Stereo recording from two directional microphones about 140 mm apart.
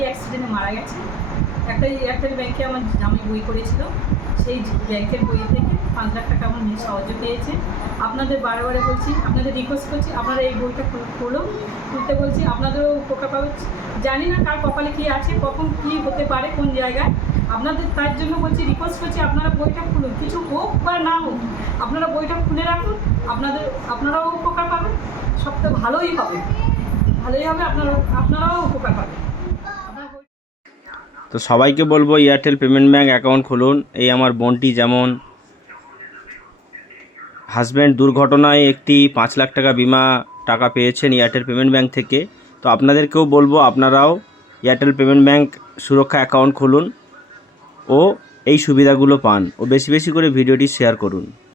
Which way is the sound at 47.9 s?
20° left (ahead or behind).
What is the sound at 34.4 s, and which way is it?
Speech, 15° left (ahead or behind).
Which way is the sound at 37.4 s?
20° left (ahead or behind).